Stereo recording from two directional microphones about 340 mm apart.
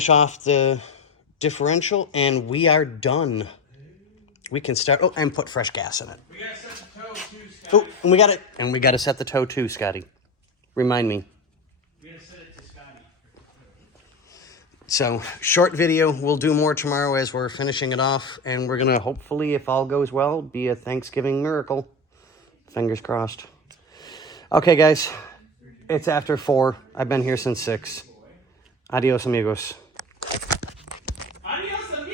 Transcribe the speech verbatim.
off the differential, and we are done. We can start. Oh, and put fresh gas in it. We gotta set the toe too, Scotty. Oh, and we got it. And we gotta set the toe too, Scotty. Remind me. We gotta set it to Scotty. So, short video. We'll do more tomorrow as we're finishing it off, and we're gonna hopefully, if all goes well, be a Thanksgiving miracle. Fingers crossed. Okay, guys. It's after four. I've been here since six. Adios, amigos.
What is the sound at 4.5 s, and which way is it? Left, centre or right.
Speech, left.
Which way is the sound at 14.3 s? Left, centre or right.
Centre.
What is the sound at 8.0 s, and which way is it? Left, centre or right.
Speech, centre.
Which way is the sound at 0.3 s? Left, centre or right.
Centre.